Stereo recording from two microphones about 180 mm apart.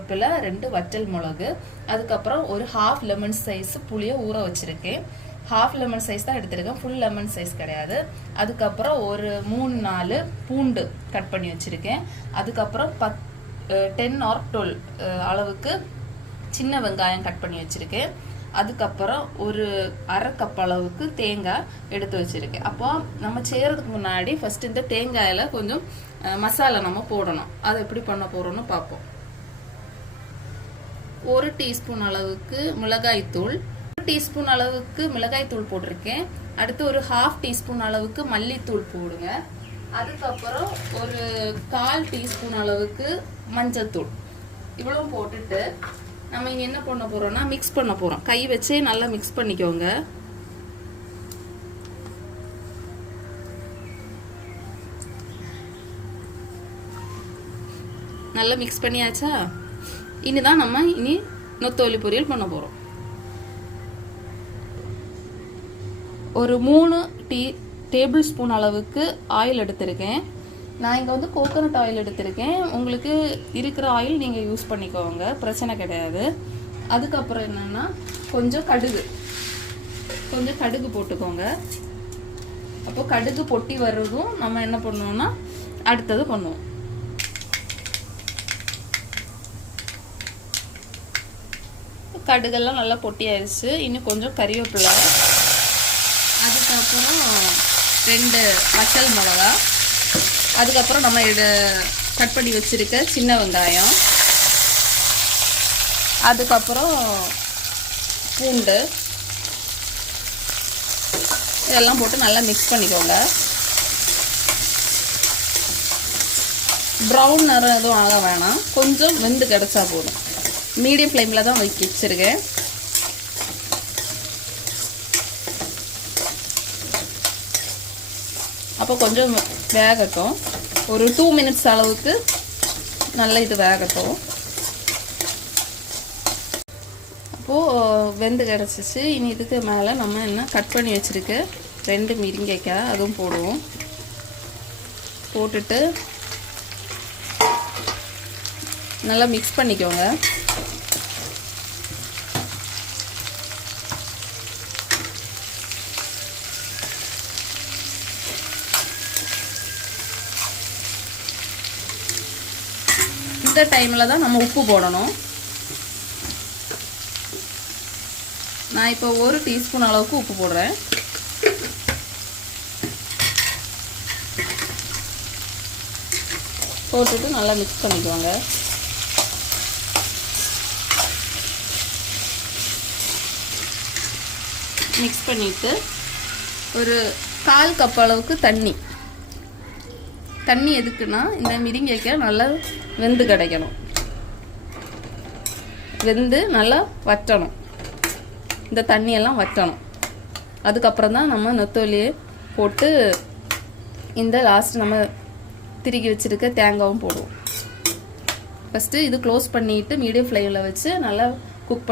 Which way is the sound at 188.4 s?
50° left (ahead or behind).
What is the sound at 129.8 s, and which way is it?
Speech, 40° left (ahead or behind).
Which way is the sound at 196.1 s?
45° left (ahead or behind).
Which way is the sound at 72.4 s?
25° left (ahead or behind).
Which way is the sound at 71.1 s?
45° left (ahead or behind).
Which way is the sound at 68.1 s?
30° left (ahead or behind).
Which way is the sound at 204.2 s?
45° left (ahead or behind).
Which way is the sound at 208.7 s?
50° left (ahead or behind).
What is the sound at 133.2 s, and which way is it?
Sizzle, 40° left (ahead or behind).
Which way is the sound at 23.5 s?
40° left (ahead or behind).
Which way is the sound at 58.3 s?
50° right (ahead or behind).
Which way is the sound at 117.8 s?
45° left (ahead or behind).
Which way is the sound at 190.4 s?
45° left (ahead or behind).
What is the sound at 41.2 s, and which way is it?
A woman's voice, 60° right (ahead or behind).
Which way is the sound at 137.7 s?
40° left (ahead or behind).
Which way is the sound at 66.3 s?
25° left (ahead or behind).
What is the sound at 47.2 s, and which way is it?
A woman's voice, 50° right (ahead or behind).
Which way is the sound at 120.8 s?
45° left (ahead or behind).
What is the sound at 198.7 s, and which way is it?
Speech, 50° left (ahead or behind).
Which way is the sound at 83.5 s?
45° left (ahead or behind).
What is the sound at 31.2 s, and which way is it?
A woman's voice, 50° right (ahead or behind).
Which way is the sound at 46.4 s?
55° right (ahead or behind).